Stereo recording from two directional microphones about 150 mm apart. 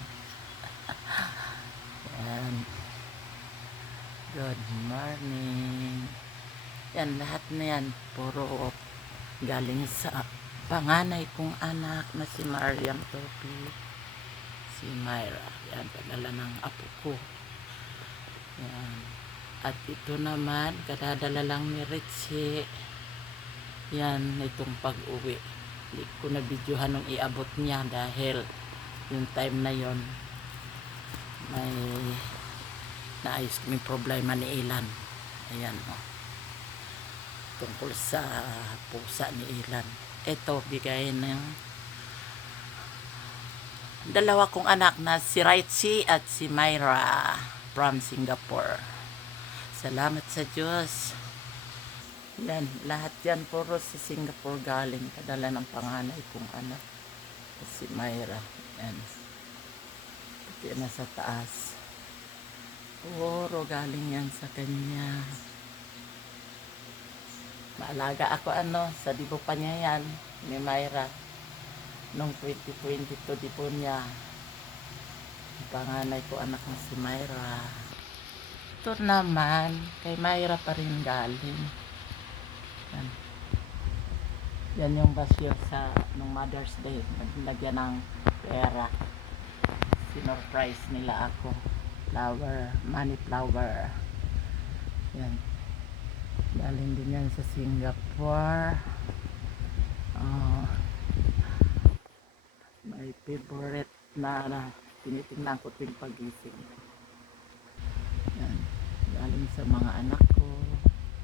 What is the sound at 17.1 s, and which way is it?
Speech, centre (ahead or behind).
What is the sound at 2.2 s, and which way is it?
Vehicle, 25° right (ahead or behind).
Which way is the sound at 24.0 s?
Centre (ahead or behind).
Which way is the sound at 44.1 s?
10° left (ahead or behind).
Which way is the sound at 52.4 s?
10° left (ahead or behind).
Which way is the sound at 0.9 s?
25° right (ahead or behind).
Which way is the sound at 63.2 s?
Centre (ahead or behind).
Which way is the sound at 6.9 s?
5° left (ahead or behind).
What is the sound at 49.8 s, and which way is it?
Speech, centre (ahead or behind).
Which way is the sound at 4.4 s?
10° right (ahead or behind).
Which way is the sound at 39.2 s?
10° left (ahead or behind).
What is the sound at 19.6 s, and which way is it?
Speech, 5° left (ahead or behind).